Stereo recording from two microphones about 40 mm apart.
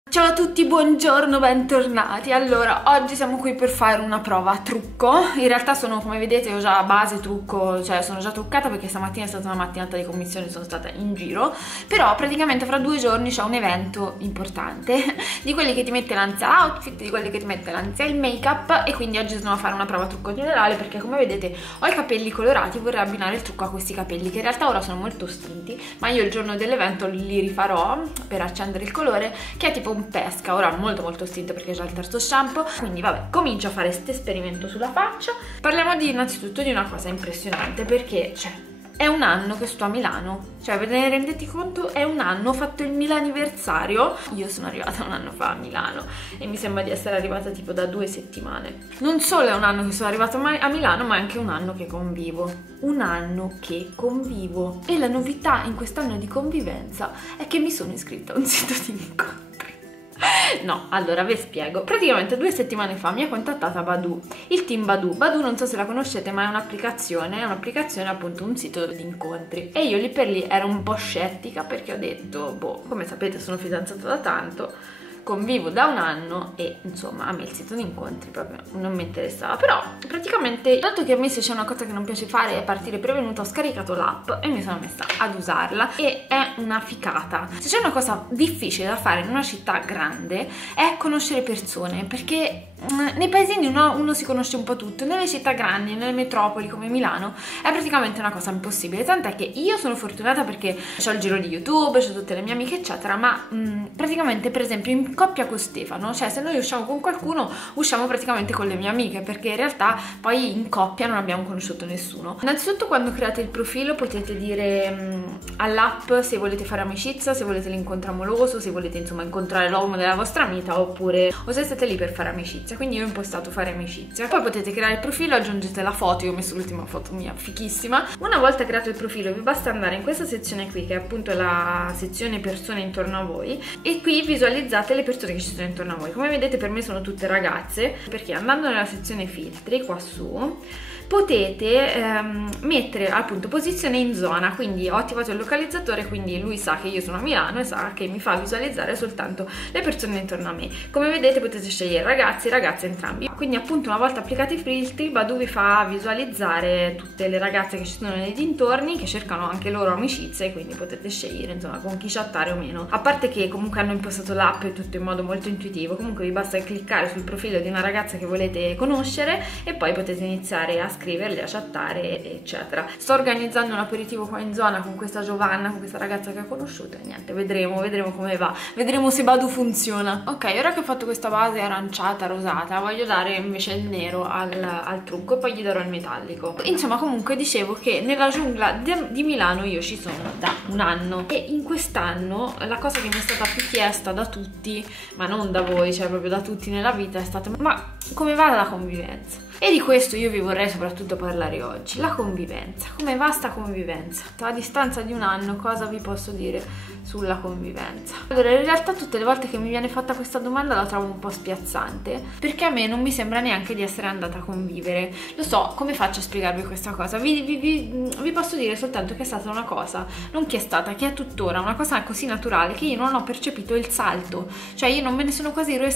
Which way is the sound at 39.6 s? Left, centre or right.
Centre.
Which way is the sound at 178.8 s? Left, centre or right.
Centre.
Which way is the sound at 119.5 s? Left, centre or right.
Centre.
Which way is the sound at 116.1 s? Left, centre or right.
Centre.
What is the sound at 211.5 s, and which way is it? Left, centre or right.
A woman's voice, centre.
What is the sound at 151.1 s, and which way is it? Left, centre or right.
A woman's voice, centre.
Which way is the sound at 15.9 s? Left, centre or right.
Centre.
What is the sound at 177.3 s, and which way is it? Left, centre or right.
A woman's voice, centre.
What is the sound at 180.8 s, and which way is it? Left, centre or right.
A woman's voice, centre.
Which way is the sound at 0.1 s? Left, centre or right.
Centre.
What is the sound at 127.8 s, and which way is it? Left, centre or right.
Speech, centre.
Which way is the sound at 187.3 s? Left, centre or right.
Centre.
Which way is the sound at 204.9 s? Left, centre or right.
Centre.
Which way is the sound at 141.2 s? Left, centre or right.
Centre.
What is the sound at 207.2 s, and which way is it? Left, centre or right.
A woman's voice, centre.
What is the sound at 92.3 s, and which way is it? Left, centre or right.
A woman's voice, centre.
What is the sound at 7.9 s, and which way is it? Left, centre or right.
A woman's voice, centre.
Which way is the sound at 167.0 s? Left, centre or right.
Centre.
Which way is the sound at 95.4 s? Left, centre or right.
Centre.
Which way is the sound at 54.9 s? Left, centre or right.
Centre.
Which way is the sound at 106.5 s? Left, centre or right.
Centre.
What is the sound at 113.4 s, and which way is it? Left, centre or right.
Speech, centre.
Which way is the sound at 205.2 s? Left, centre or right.
Centre.